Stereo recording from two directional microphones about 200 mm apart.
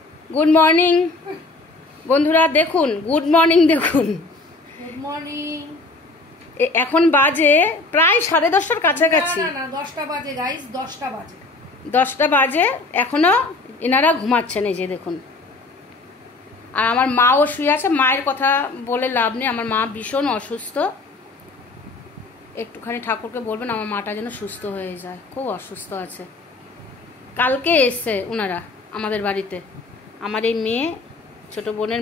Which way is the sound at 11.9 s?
10° left (ahead or behind).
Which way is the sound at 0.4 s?
10° left (ahead or behind).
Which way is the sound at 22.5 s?
10° left (ahead or behind).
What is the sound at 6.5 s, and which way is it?
A woman's voice, 10° left (ahead or behind).